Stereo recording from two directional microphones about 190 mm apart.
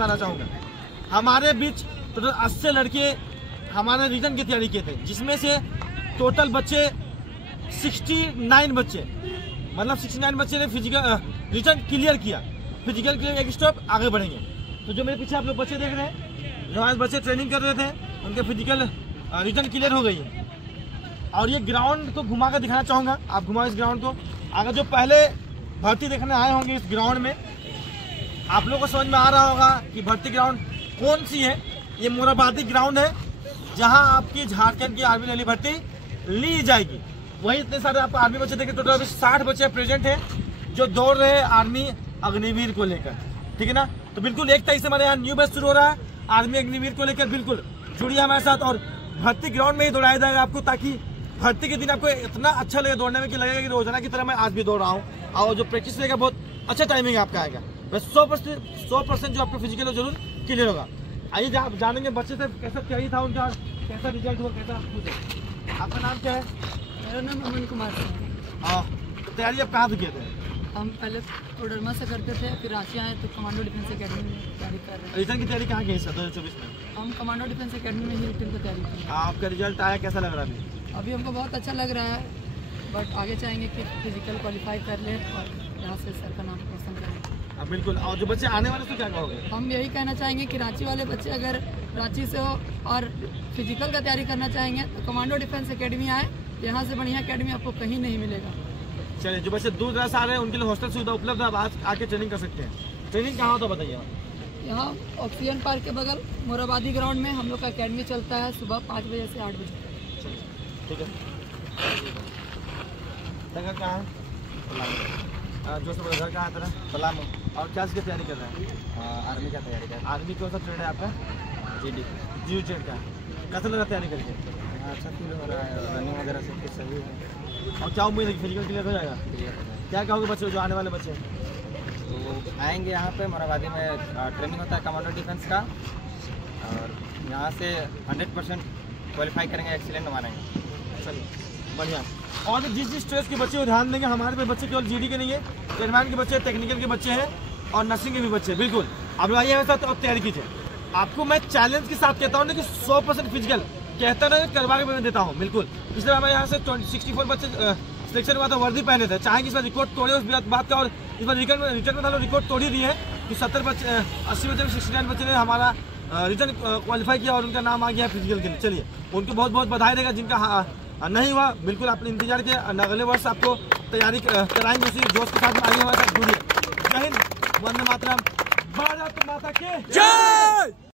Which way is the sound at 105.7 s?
30° left (ahead or behind).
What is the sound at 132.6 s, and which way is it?
Speech, 30° left (ahead or behind).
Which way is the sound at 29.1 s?
25° left (ahead or behind).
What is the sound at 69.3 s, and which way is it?
Speech, 15° left (ahead or behind).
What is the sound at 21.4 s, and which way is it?
Speech, 25° left (ahead or behind).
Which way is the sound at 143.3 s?
15° left (ahead or behind).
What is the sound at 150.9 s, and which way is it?
Speech, 20° left (ahead or behind).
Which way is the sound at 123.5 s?
15° left (ahead or behind).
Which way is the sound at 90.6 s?
30° left (ahead or behind).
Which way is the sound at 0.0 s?
25° left (ahead or behind).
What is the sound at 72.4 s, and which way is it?
Speech, 30° left (ahead or behind).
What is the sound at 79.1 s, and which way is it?
Speech, 15° left (ahead or behind).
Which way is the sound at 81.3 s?
30° left (ahead or behind).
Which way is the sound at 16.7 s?
15° left (ahead or behind).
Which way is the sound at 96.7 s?
30° left (ahead or behind).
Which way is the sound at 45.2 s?
20° left (ahead or behind).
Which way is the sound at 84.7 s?
30° left (ahead or behind).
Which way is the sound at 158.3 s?
20° left (ahead or behind).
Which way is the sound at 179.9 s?
15° right (ahead or behind).